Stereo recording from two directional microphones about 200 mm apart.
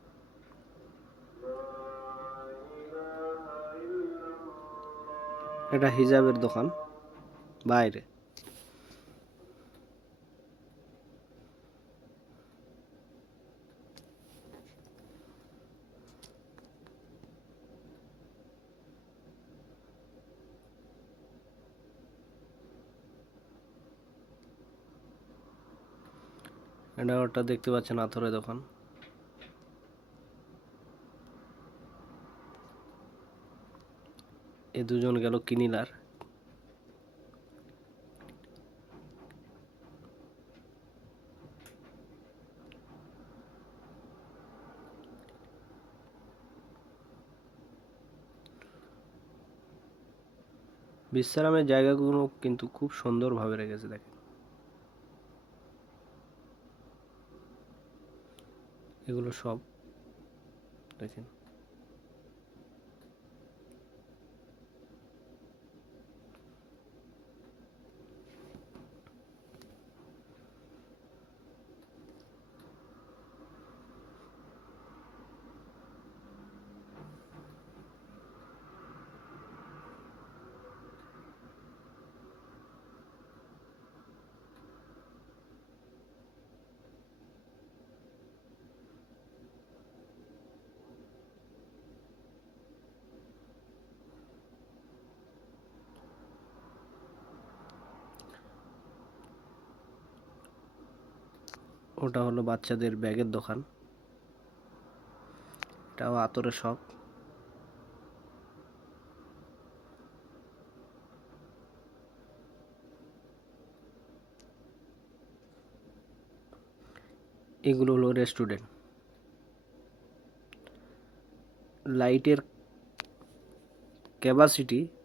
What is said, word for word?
এটা হিজাবের দোকান বাইরে। এটা ওটা দেখতে পাচ্ছেন আতরের দোকান। এই দুজন গেল কিনিলার। বিশ্রামের জায়গাগুলো কিন্তু খুব সুন্দরভাবে রেখেছে দেখেন। এগুলো সব দেখেন। ওটা হলো বাচ্চাদের ব্যাগের দোকান। এটাও আতরের শপ। এগুলো হলো রেস্টুরেন্ট। লাইটের ক্যাপাসিটি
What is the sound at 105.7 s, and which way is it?
Speech, 5° right (ahead or behind).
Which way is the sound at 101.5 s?
15° left (ahead or behind).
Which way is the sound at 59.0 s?
5° right (ahead or behind).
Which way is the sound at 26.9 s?
5° right (ahead or behind).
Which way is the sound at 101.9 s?
5° right (ahead or behind).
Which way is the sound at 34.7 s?
5° right (ahead or behind).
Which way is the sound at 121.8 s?
5° right (ahead or behind).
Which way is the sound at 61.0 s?
5° right (ahead or behind).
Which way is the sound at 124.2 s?
5° right (ahead or behind).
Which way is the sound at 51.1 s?
5° right (ahead or behind).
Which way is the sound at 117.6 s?
5° right (ahead or behind).